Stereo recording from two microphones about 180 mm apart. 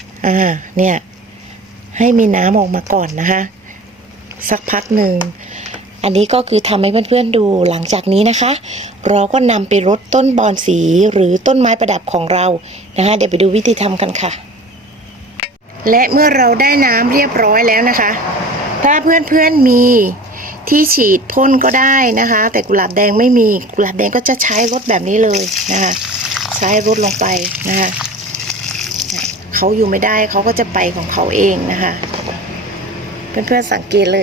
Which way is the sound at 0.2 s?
50° right (ahead or behind).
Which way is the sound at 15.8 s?
50° right (ahead or behind).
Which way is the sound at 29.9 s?
50° right (ahead or behind).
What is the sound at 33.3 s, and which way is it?
Speech, 65° right (ahead or behind).